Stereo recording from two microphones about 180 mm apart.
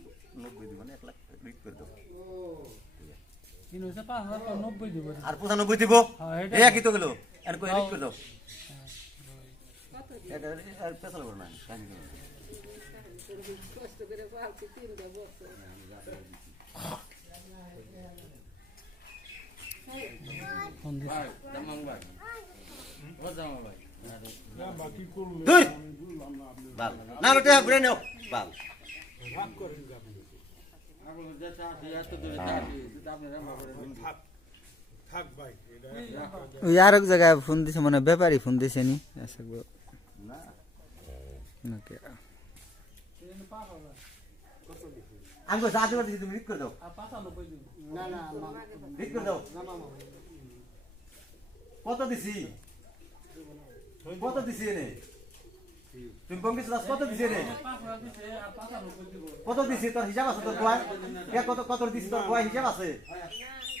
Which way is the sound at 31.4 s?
50° left (ahead or behind).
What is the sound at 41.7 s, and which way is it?
A man's voice, 15° left (ahead or behind).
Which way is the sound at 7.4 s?
20° right (ahead or behind).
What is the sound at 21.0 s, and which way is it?
Speech, 50° left (ahead or behind).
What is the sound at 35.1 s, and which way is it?
A man's voice, 55° left (ahead or behind).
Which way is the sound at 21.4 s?
65° left (ahead or behind).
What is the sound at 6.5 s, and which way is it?
Speech, 10° right (ahead or behind).